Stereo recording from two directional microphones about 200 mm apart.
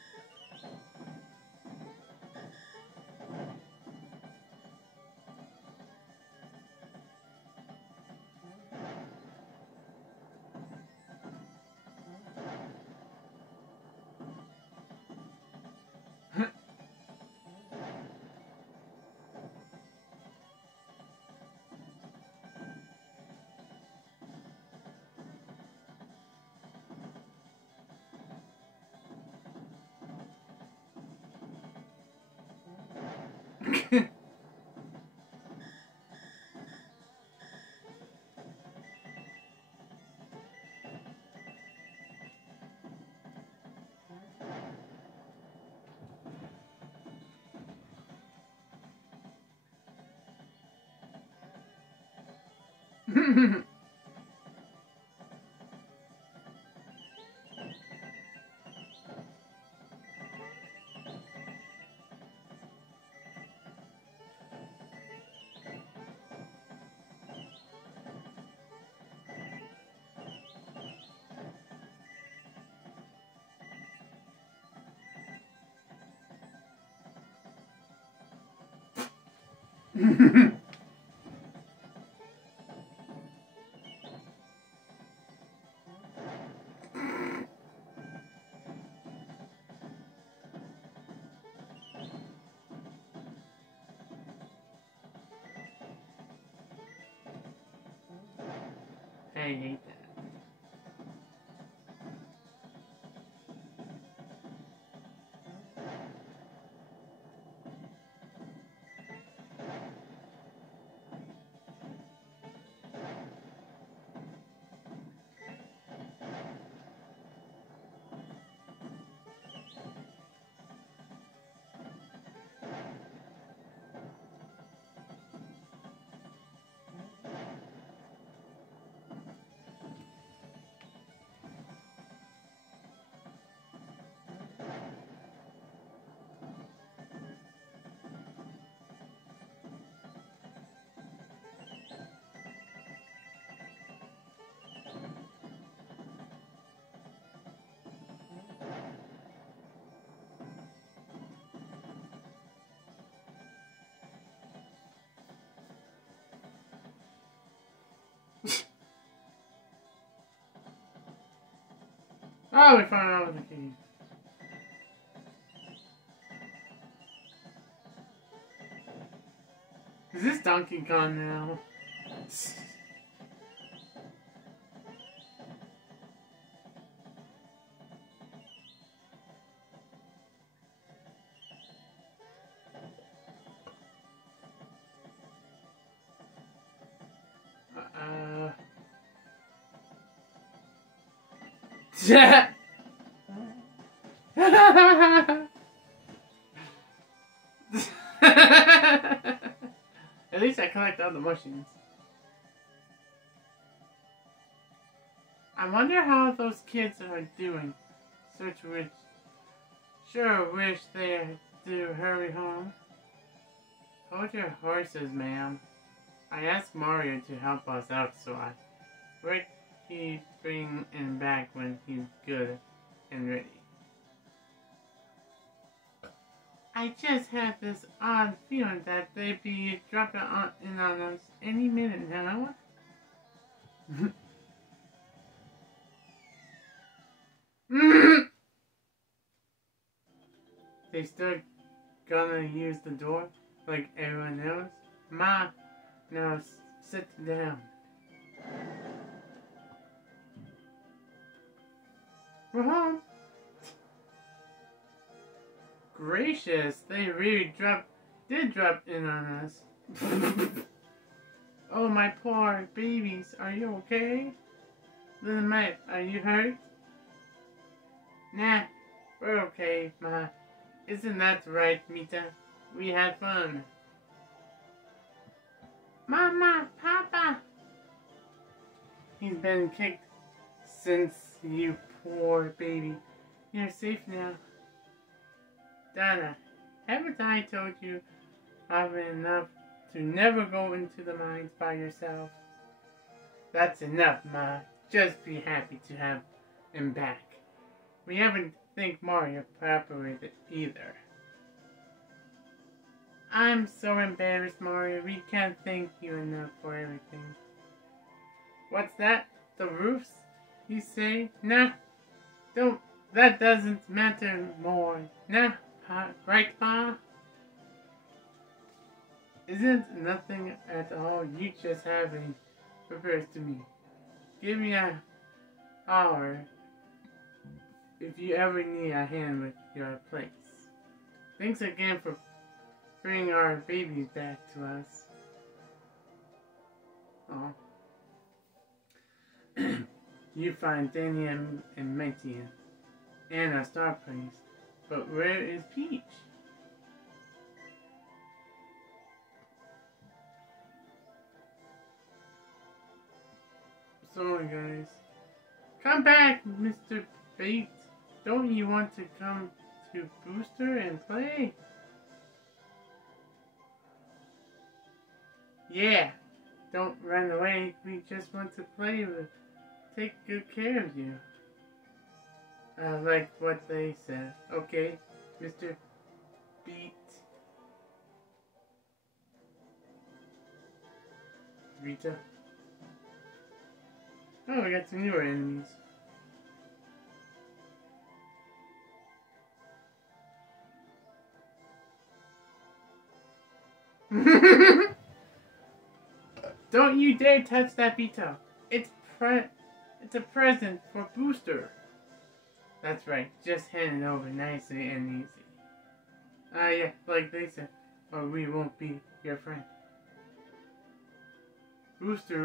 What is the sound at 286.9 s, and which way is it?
Speech, 60° left (ahead or behind).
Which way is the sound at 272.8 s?
60° left (ahead or behind).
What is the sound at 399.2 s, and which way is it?
Speech, 60° left (ahead or behind).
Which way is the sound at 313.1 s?
60° left (ahead or behind).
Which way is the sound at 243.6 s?
55° left (ahead or behind).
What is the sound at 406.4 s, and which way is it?
Speech, 60° left (ahead or behind).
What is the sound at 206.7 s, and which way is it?
A woman's voice, 60° left (ahead or behind).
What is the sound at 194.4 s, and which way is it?
Laughter, 65° left (ahead or behind).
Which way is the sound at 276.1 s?
55° left (ahead or behind).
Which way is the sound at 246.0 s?
55° left (ahead or behind).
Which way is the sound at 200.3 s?
55° left (ahead or behind).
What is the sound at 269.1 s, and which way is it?
Speech, 55° left (ahead or behind).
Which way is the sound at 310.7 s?
60° left (ahead or behind).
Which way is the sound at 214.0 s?
55° left (ahead or behind).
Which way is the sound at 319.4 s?
60° left (ahead or behind).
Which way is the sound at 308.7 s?
60° left (ahead or behind).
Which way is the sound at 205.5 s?
60° left (ahead or behind).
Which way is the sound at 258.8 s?
60° left (ahead or behind).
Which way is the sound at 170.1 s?
55° left (ahead or behind).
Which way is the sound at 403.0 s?
60° left (ahead or behind).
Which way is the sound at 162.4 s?
55° left (ahead or behind).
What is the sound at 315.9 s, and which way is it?
Speech, 60° left (ahead or behind).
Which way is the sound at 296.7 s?
60° left (ahead or behind).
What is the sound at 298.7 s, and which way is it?
Speech, 60° left (ahead or behind).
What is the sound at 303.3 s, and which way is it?
Speech, 60° left (ahead or behind).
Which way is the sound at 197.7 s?
60° left (ahead or behind).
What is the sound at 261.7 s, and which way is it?
Speech, 60° left (ahead or behind).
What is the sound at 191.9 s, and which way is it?
Speech, 60° left (ahead or behind).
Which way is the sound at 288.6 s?
60° left (ahead or behind).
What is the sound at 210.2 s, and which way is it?
A woman's voice, 60° left (ahead or behind).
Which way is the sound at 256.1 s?
60° left (ahead or behind).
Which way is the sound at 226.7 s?
60° left (ahead or behind).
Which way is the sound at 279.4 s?
60° left (ahead or behind).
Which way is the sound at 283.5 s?
60° left (ahead or behind).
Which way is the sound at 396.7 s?
60° left (ahead or behind).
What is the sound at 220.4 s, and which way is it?
A woman's voice, 60° left (ahead or behind).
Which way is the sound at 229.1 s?
60° left (ahead or behind).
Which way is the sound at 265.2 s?
60° left (ahead or behind).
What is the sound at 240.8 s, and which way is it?
Speech, 60° left (ahead or behind).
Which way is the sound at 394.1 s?
60° left (ahead or behind).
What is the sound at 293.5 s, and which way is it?
Speech, 60° left (ahead or behind).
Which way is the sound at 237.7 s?
60° left (ahead or behind).